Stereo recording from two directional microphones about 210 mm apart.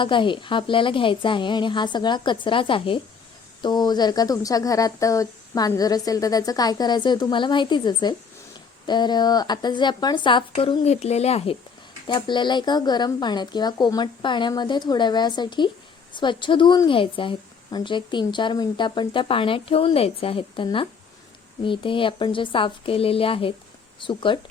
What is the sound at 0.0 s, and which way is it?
A woman's voice, 25° left (ahead or behind).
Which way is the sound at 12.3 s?
20° left (ahead or behind).